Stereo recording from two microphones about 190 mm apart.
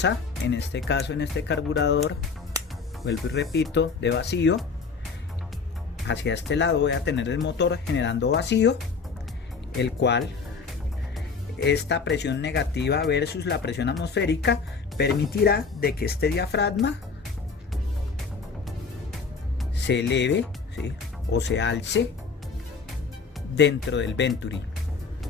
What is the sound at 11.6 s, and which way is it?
Speech, 65° left (ahead or behind).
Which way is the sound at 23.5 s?
65° left (ahead or behind).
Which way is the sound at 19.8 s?
65° left (ahead or behind).